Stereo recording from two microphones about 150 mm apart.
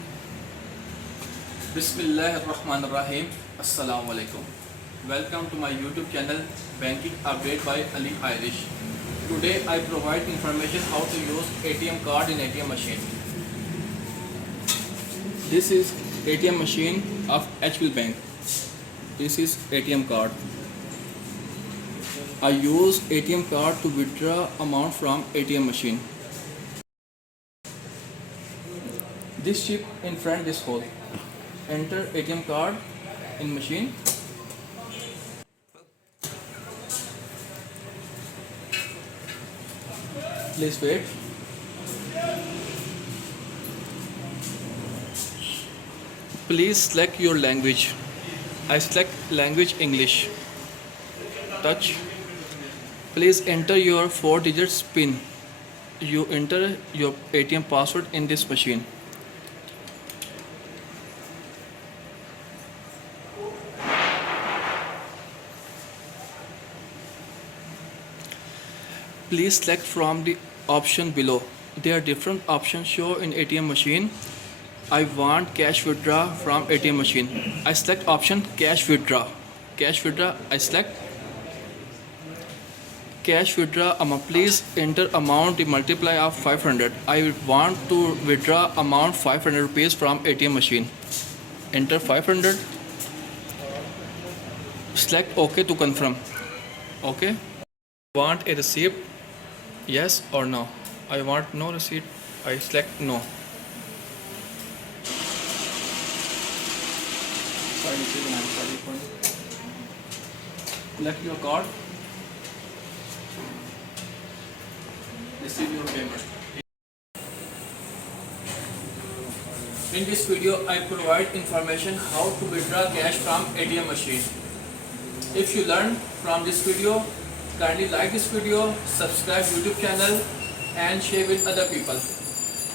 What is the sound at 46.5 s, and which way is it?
Speech, 25° left (ahead or behind).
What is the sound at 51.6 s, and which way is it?
Speech, 25° left (ahead or behind).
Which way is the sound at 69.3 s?
25° left (ahead or behind).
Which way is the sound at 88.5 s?
25° left (ahead or behind).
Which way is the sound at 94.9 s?
25° left (ahead or behind).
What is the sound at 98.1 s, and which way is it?
Speech, 15° left (ahead or behind).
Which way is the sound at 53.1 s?
30° left (ahead or behind).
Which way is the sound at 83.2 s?
25° left (ahead or behind).